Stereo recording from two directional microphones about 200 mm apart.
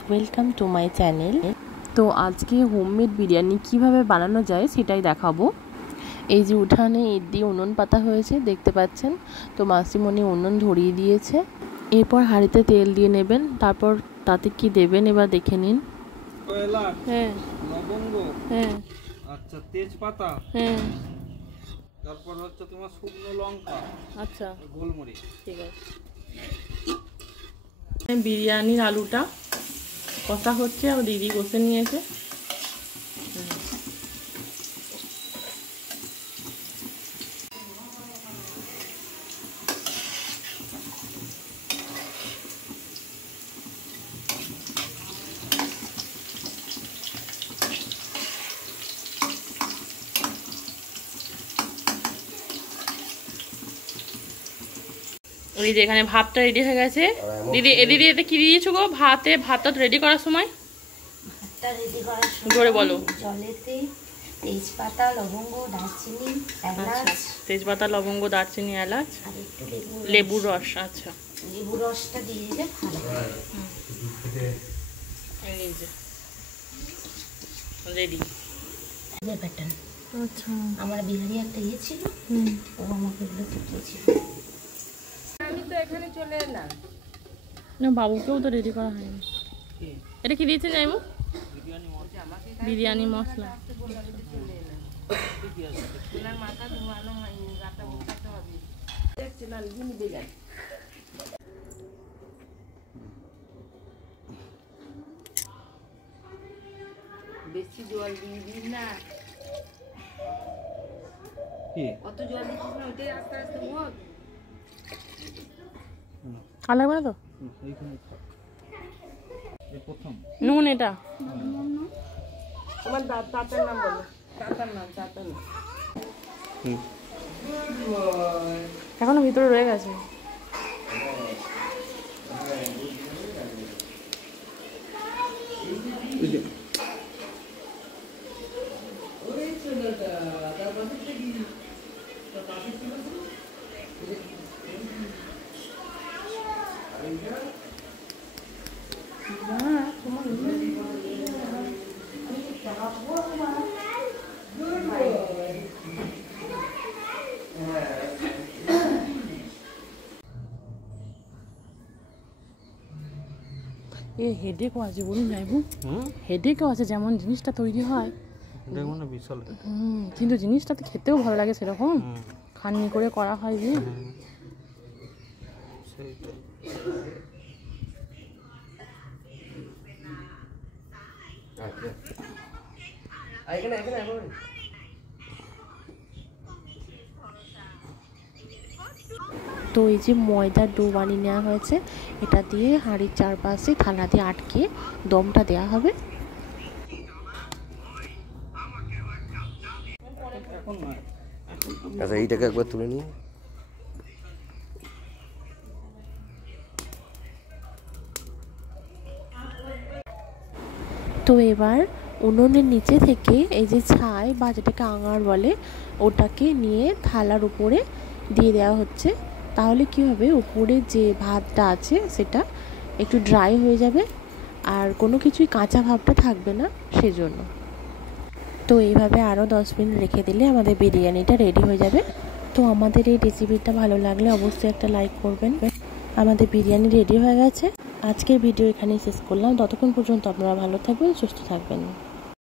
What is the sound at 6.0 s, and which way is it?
A woman's voice, 40° left (ahead or behind).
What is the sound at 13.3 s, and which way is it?
Speech, 45° left (ahead or behind).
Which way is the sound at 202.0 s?
10° left (ahead or behind).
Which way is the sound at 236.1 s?
40° left (ahead or behind).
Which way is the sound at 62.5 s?
5° left (ahead or behind).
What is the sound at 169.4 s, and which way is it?
Speech, 20° left (ahead or behind).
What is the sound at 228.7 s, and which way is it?
A woman's voice, 45° left (ahead or behind).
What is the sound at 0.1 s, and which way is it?
A woman's voice, 35° left (ahead or behind).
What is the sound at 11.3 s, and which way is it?
A woman's voice, 35° left (ahead or behind).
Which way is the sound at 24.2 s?
15° right (ahead or behind).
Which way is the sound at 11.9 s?
45° left (ahead or behind).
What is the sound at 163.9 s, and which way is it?
A woman's voice, 15° left (ahead or behind).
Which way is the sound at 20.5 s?
10° right (ahead or behind).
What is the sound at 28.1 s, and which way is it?
Speech, 10° left (ahead or behind).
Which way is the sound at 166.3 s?
10° left (ahead or behind).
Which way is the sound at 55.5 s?
Centre (ahead or behind).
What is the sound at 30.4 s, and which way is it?
Speech, 10° left (ahead or behind).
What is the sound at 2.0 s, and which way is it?
Speech, 20° left (ahead or behind).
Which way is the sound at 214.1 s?
50° left (ahead or behind).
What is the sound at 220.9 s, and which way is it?
A woman's voice, 45° left (ahead or behind).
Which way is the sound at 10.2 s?
25° left (ahead or behind).